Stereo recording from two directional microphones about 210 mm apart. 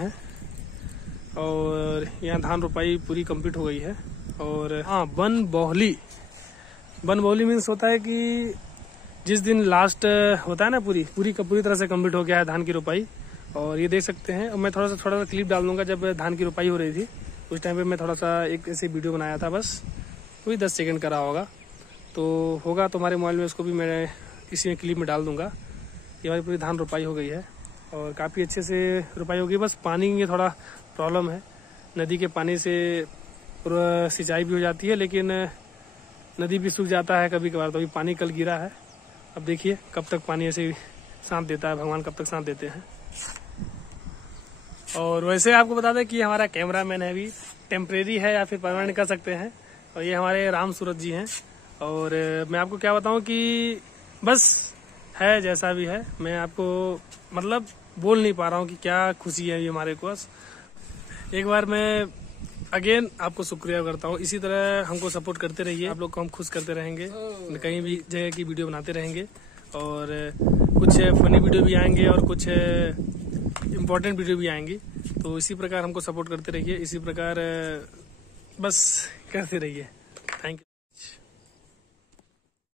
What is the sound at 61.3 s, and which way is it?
Speech, centre (ahead or behind).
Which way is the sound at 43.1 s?
15° right (ahead or behind).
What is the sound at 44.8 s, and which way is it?
Speech, centre (ahead or behind).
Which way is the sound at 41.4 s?
5° right (ahead or behind).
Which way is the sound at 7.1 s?
5° right (ahead or behind).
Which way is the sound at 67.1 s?
20° right (ahead or behind).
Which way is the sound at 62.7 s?
5° right (ahead or behind).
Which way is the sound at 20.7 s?
Centre (ahead or behind).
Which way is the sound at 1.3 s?
Centre (ahead or behind).